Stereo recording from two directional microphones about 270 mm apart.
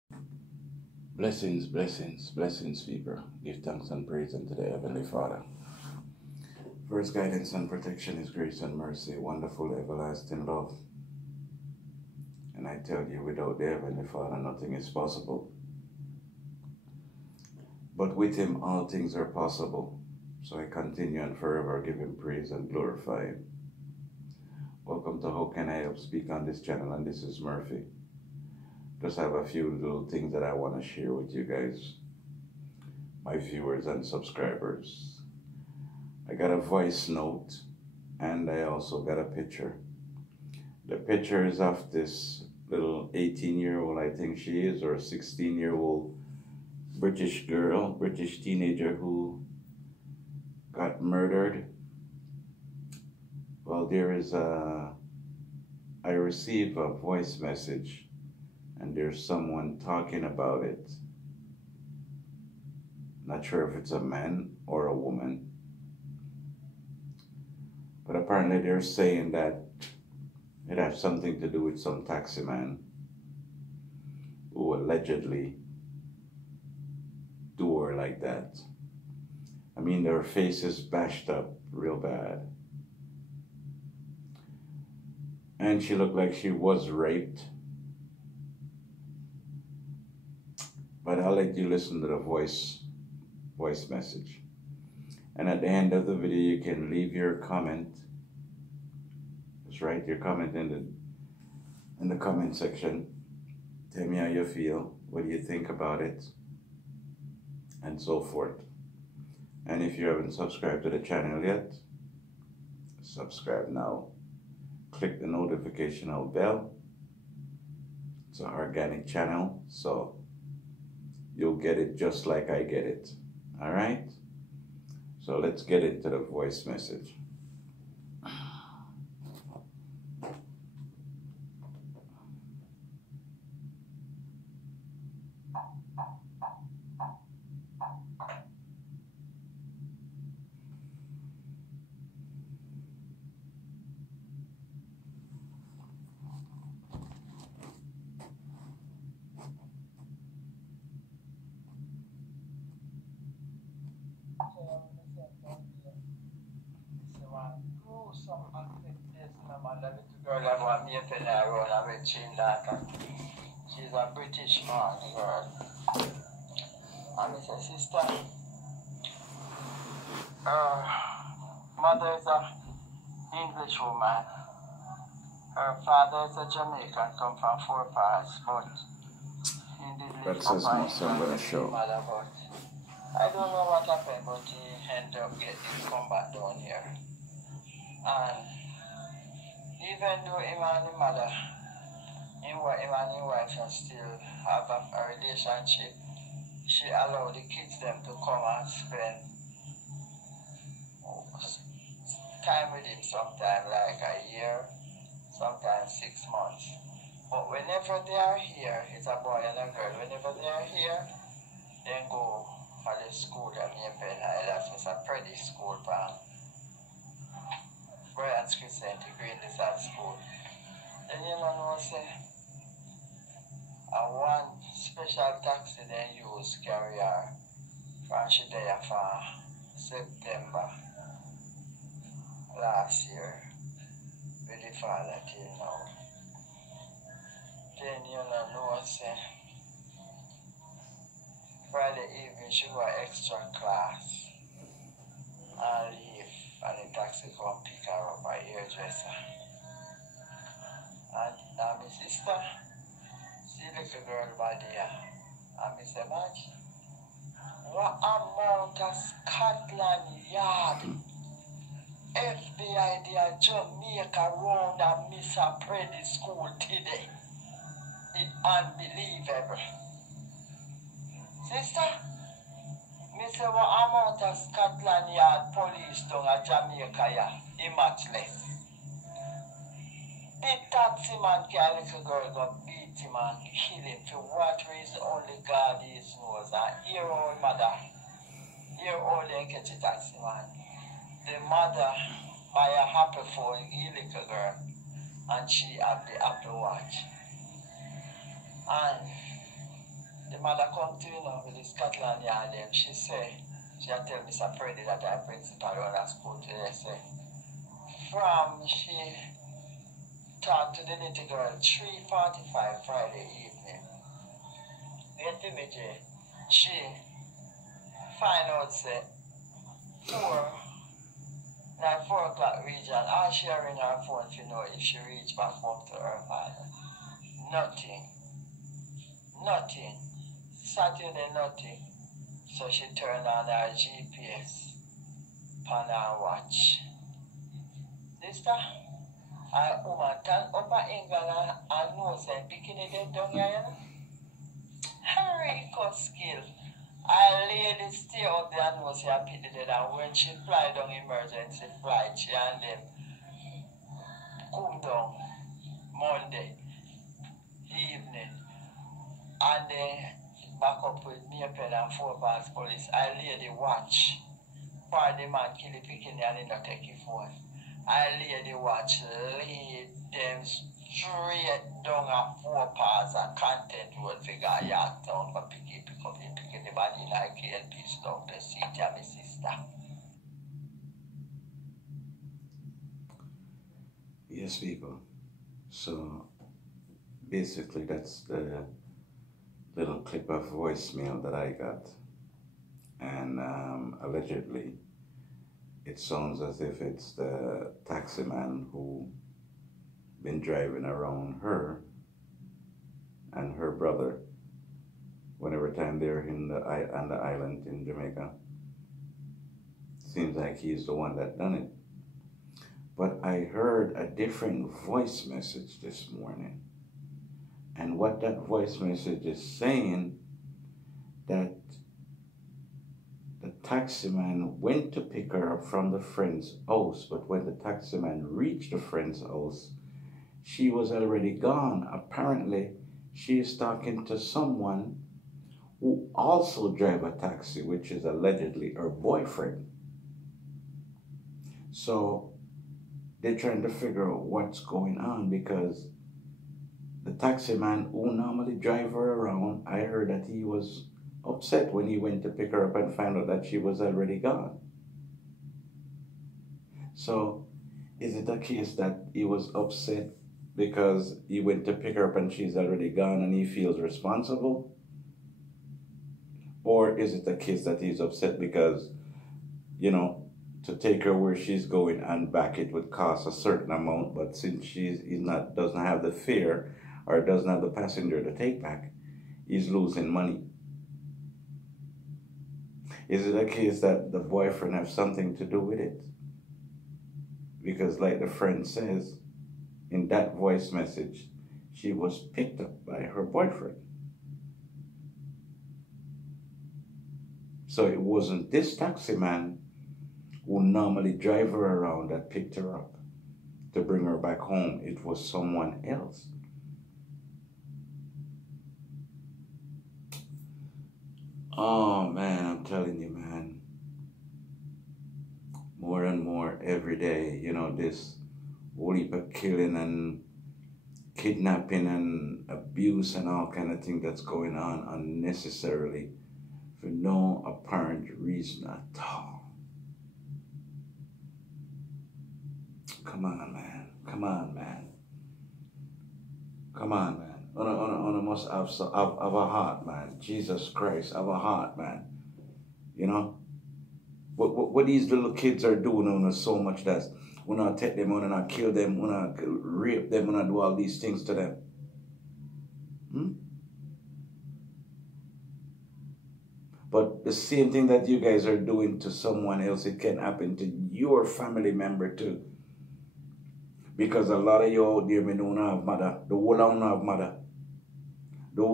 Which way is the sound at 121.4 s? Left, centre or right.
Centre.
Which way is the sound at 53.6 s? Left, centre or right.
Centre.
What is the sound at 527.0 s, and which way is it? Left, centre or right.
Speech, centre.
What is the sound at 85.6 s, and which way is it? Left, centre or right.
Speech, centre.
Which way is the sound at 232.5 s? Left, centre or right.
Right.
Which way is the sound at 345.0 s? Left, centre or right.
Right.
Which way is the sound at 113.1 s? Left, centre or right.
Centre.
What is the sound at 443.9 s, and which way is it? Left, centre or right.
Speech, centre.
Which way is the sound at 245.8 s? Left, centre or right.
Right.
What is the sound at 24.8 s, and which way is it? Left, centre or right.
Speech, centre.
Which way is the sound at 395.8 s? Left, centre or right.
Centre.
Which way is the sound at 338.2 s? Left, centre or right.
Right.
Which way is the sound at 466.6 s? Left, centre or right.
Centre.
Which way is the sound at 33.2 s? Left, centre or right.
Centre.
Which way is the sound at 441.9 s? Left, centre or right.
Centre.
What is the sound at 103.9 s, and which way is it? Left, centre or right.
Speech, centre.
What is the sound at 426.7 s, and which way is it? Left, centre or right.
Speech, centre.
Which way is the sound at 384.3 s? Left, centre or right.
Centre.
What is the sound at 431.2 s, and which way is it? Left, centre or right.
Speech, centre.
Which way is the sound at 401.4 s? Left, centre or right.
Centre.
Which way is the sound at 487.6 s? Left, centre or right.
Centre.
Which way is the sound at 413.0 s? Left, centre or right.
Centre.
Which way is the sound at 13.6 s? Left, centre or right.
Centre.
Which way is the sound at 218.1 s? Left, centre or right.
Right.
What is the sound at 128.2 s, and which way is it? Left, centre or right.
Gasp, centre.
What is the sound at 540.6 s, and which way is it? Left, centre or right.
Speech, centre.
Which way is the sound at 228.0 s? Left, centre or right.
Right.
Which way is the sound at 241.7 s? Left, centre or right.
Right.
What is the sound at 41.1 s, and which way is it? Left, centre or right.
Speech, centre.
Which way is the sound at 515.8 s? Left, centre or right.
Centre.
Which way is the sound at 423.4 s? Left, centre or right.
Centre.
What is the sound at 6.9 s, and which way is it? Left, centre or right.
Speech, centre.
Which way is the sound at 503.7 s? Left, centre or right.
Centre.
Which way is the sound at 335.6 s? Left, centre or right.
Right.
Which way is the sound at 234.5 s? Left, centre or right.
Right.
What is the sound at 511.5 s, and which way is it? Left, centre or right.
Speech, centre.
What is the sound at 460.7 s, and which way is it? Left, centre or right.
Speech, centre.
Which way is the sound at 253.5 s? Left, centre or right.
Right.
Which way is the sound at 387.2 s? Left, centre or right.
Centre.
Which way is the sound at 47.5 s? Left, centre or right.
Centre.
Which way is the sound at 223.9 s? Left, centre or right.
Right.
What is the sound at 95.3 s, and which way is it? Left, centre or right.
Speech, centre.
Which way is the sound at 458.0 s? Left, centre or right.
Centre.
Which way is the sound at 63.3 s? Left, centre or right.
Centre.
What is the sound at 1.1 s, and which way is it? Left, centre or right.
Speech, centre.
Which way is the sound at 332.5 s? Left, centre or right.
Right.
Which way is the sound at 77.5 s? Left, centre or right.
Centre.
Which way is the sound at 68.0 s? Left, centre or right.
Centre.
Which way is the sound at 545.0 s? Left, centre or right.
Centre.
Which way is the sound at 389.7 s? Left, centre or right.
Centre.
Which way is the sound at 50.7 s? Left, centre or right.
Centre.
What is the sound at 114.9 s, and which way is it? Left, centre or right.
Speech, centre.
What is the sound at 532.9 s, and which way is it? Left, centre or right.
Speech, centre.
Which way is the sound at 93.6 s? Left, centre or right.
Centre.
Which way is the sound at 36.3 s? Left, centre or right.
Centre.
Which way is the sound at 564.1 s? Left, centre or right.
Centre.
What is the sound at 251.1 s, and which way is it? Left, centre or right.
A man's voice, right.